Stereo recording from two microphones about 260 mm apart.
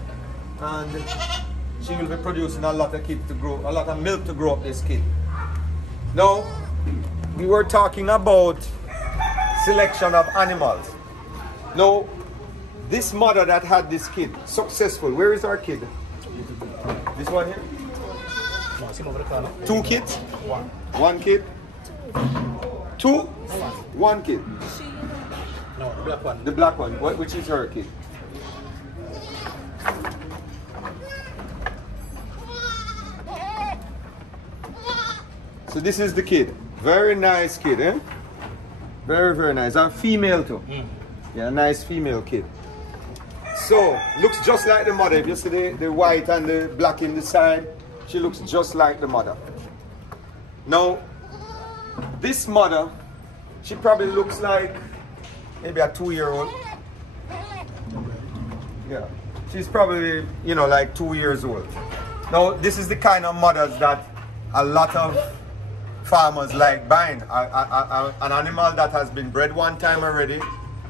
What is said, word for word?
And she will be producing a lot of kids to grow, a lot of milk to grow up this kid. Now, we were talking about selection of animals. Now, this mother that had this kid, successful, where is our kid? This one here? Two kids? One. One kid? Two? One kid? No, the black one. The black one. What, which is her kid? So this is the kid. Very nice kid, eh? Very, very nice. A female too. Mm. Yeah, a nice female kid. So, looks just like the mother. If you see the, the white and the black in the side, she looks just like the mother. Now, this mother, she probably looks like maybe a two-year-old. Yeah, she's probably, you know, like two years old. Now, this is the kind of mothers that a lot of farmers like buying. A, a, a, an animal that has been bred one time already,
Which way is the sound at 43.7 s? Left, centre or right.
Left.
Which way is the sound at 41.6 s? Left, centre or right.
Centre.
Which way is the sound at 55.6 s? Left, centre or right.
Centre.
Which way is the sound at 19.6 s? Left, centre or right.
Centre.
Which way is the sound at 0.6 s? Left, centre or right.
Centre.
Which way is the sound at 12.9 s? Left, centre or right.
Left.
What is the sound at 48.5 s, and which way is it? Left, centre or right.
A man's voice, centre.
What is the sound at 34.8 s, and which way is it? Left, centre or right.
Goat, left.